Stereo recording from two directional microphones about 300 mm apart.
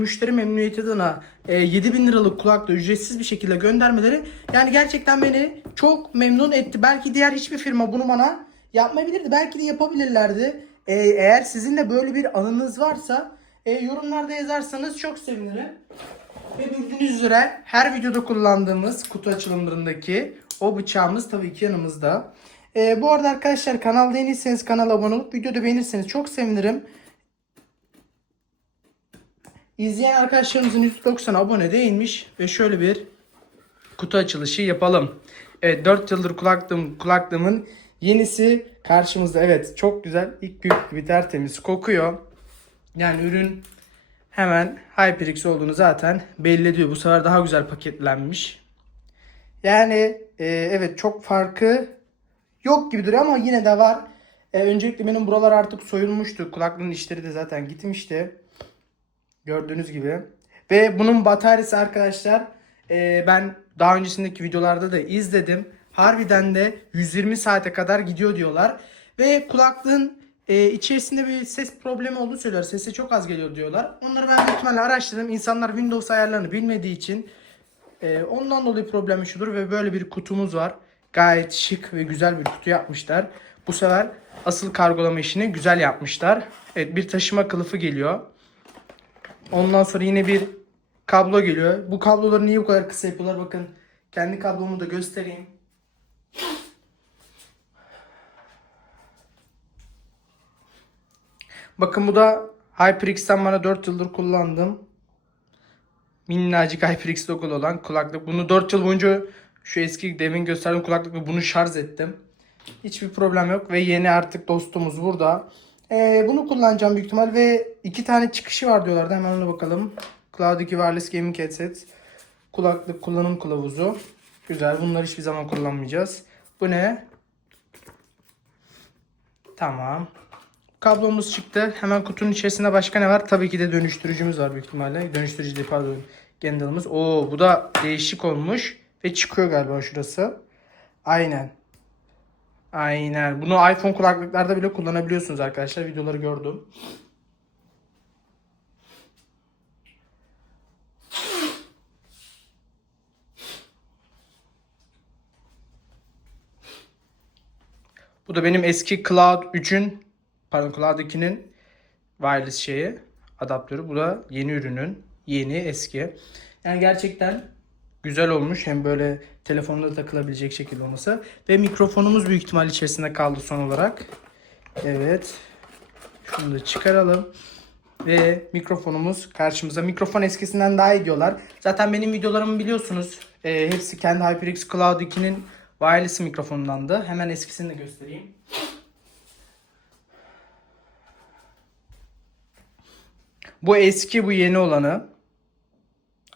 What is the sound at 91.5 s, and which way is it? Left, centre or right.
Speech, centre.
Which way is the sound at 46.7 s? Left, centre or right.
Left.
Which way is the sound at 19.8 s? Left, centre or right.
Centre.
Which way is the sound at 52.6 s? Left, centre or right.
Centre.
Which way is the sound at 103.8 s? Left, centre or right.
Centre.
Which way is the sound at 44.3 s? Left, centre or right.
Centre.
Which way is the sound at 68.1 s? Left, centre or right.
Centre.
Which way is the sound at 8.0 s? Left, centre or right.
Centre.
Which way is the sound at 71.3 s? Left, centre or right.
Centre.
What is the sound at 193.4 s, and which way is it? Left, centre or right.
Speech, centre.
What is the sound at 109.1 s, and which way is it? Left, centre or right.
Speech, centre.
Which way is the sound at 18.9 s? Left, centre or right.
Left.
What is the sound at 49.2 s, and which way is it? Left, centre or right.
Speech, centre.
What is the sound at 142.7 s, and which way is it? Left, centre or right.
Speech, centre.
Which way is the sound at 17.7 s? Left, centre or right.
Centre.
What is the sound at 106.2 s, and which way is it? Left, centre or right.
Speech, centre.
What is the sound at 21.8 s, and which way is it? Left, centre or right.
Speech, centre.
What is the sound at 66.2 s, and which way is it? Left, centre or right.
A man's voice, centre.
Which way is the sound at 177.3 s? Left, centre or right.
Left.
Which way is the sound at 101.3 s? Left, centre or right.
Centre.